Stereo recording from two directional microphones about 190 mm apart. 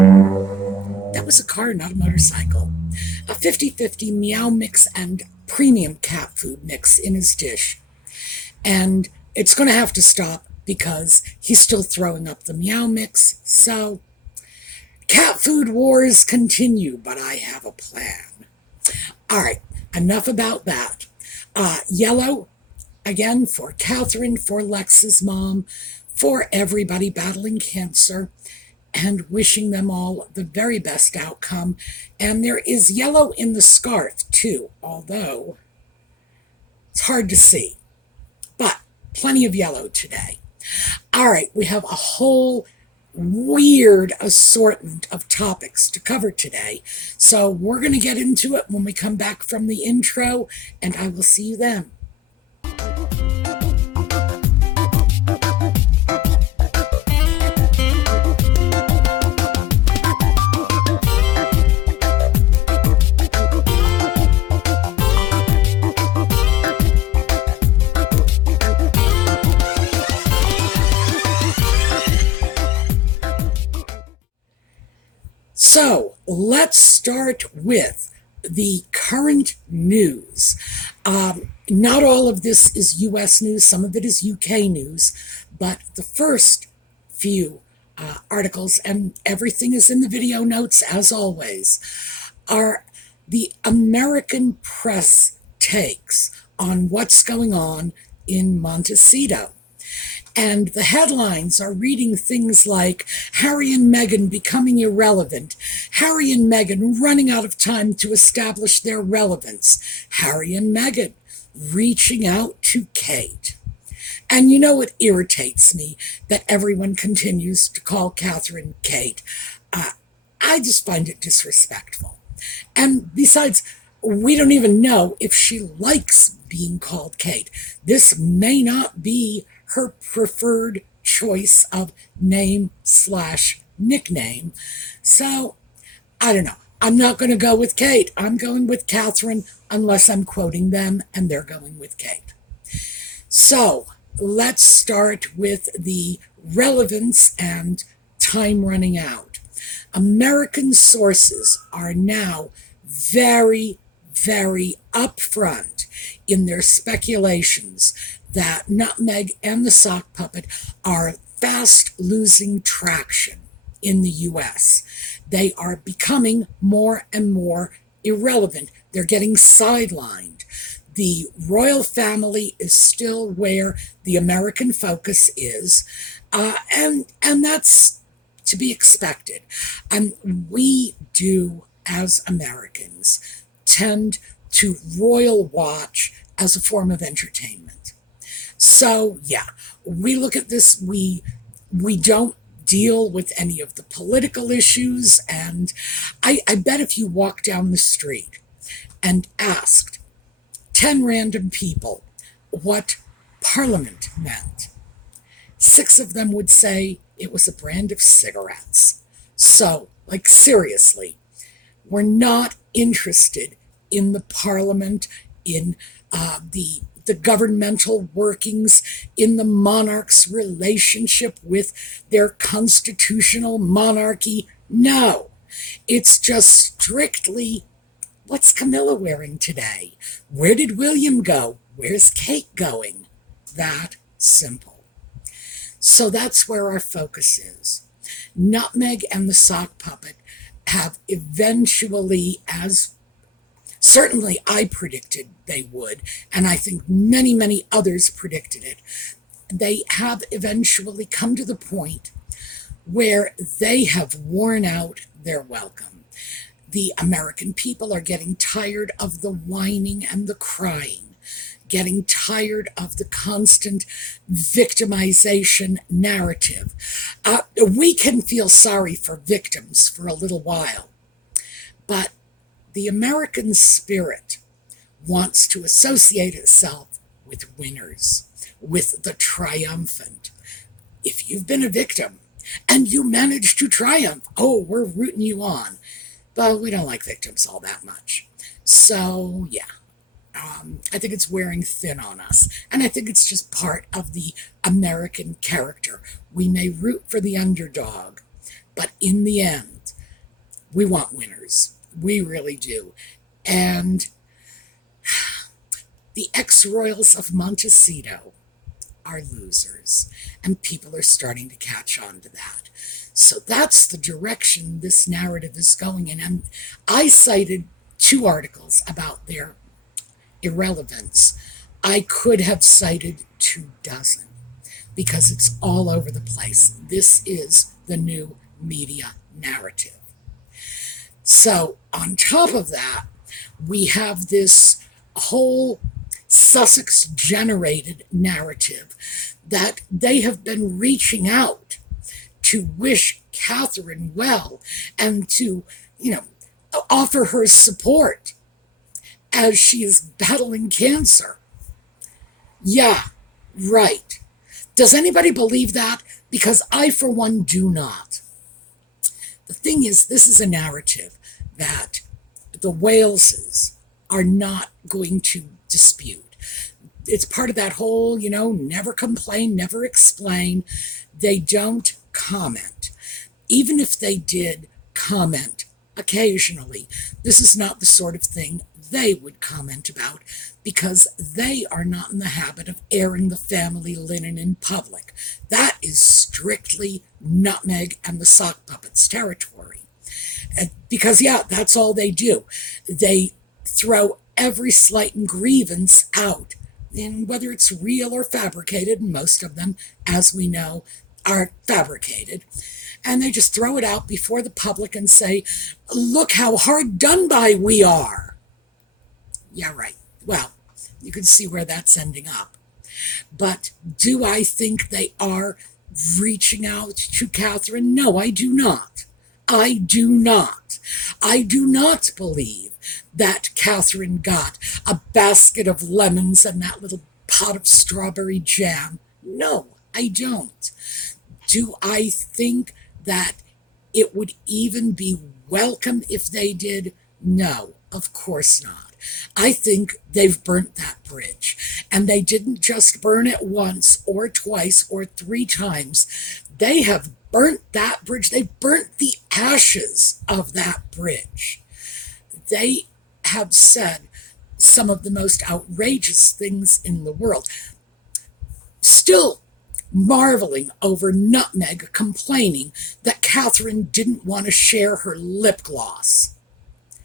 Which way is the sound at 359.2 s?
50° left (ahead or behind).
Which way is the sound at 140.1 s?
55° left (ahead or behind).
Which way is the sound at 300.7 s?
50° left (ahead or behind).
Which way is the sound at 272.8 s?
50° left (ahead or behind).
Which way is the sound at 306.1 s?
50° left (ahead or behind).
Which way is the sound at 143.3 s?
50° left (ahead or behind).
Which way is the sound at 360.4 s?
50° left (ahead or behind).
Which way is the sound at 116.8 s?
50° left (ahead or behind).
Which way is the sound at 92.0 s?
55° left (ahead or behind).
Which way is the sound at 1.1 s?
50° left (ahead or behind).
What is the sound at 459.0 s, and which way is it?
Speech, 55° left (ahead or behind).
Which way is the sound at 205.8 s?
55° left (ahead or behind).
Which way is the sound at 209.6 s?
50° left (ahead or behind).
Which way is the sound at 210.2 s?
55° left (ahead or behind).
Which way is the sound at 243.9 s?
50° left (ahead or behind).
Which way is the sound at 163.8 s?
50° left (ahead or behind).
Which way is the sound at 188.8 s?
50° left (ahead or behind).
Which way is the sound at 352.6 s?
50° left (ahead or behind).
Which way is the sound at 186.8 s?
55° left (ahead or behind).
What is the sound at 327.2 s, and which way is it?
Speech, 50° left (ahead or behind).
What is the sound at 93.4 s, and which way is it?
Speech, 50° left (ahead or behind).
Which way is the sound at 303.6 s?
50° left (ahead or behind).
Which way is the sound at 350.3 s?
50° left (ahead or behind).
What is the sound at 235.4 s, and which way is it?
Speech, 50° left (ahead or behind).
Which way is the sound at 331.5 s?
50° left (ahead or behind).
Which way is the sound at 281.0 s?
50° left (ahead or behind).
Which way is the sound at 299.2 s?
50° left (ahead or behind).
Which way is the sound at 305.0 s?
50° left (ahead or behind).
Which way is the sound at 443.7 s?
50° left (ahead or behind).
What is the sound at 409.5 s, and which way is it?
Speech, 55° left (ahead or behind).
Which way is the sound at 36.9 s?
50° left (ahead or behind).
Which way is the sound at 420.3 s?
50° left (ahead or behind).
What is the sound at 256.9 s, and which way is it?
Speech, 50° left (ahead or behind).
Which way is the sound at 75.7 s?
50° left (ahead or behind).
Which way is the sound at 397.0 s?
50° left (ahead or behind).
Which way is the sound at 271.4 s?
50° left (ahead or behind).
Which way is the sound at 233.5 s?
50° left (ahead or behind).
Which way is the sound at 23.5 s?
55° left (ahead or behind).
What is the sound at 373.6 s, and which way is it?
Speech, 55° left (ahead or behind).